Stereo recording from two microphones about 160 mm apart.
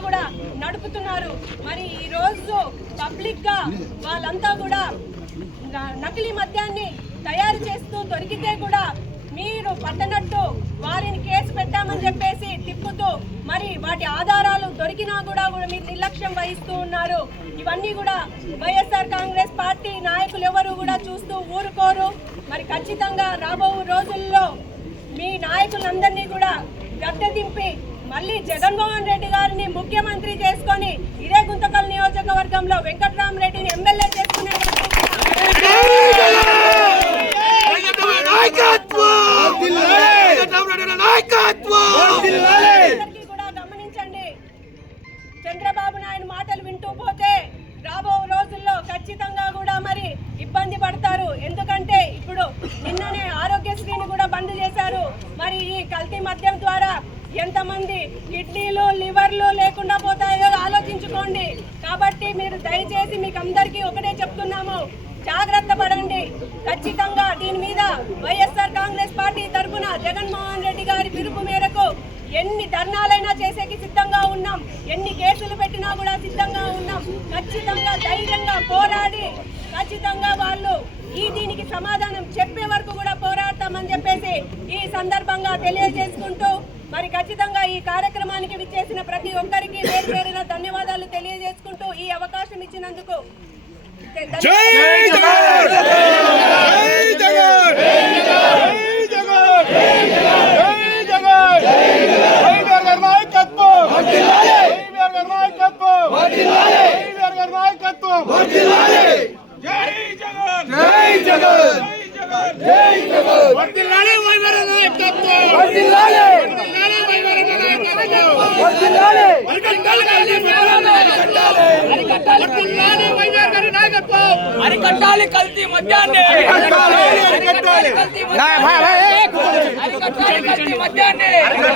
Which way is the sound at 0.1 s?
5° right (ahead or behind).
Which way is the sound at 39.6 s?
90° right.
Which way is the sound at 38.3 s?
15° right (ahead or behind).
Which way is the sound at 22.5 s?
5° right (ahead or behind).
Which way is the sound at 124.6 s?
40° right (ahead or behind).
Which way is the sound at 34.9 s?
60° right (ahead or behind).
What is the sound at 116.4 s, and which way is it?
Chatter, 65° right (ahead or behind).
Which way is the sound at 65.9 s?
5° right (ahead or behind).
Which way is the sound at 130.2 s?
45° left (ahead or behind).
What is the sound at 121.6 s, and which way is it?
Speech, 50° right (ahead or behind).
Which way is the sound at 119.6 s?
65° right (ahead or behind).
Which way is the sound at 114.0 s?
70° right (ahead or behind).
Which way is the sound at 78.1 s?
5° right (ahead or behind).